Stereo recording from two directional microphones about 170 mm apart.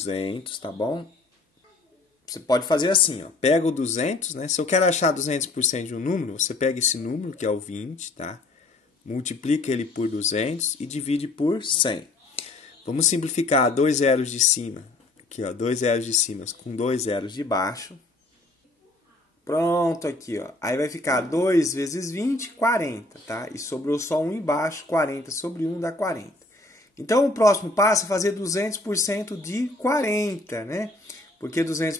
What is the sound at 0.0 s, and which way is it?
Speech, 35° left (ahead or behind).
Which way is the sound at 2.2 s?
20° left (ahead or behind).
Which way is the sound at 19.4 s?
15° left (ahead or behind).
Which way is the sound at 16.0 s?
45° left (ahead or behind).